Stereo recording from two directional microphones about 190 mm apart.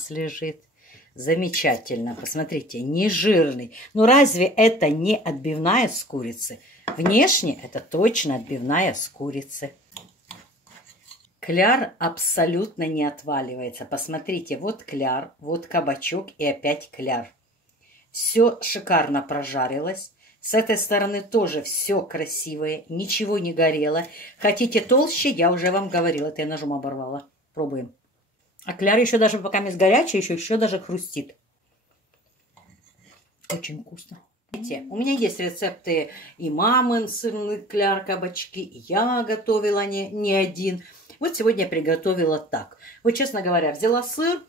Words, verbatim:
лежит. Замечательно. Посмотрите, не жирный. Ну разве это не отбивная с курицы? Внешне это точно отбивная с курицы. Кляр абсолютно не отваливается. Посмотрите, вот кляр, вот кабачок и опять кляр. Все шикарно прожарилось. С этой стороны тоже все красивое, ничего не горело. Хотите толще, я уже вам говорила, это я ножом оборвала. Пробуем. А кляр еще даже пока есть горячий, еще, еще даже хрустит. Очень вкусно. Видите, у меня есть рецепты и мамин сырный кляр, кабачки, и я готовила не, не один. Вот сегодня я приготовила так. Вот, честно говоря, взяла сыр,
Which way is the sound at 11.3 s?
50° left (ahead or behind).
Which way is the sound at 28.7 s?
45° left (ahead or behind).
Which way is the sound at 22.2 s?
50° left (ahead or behind).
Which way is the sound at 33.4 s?
45° left (ahead or behind).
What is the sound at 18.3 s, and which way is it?
Speech, 50° left (ahead or behind).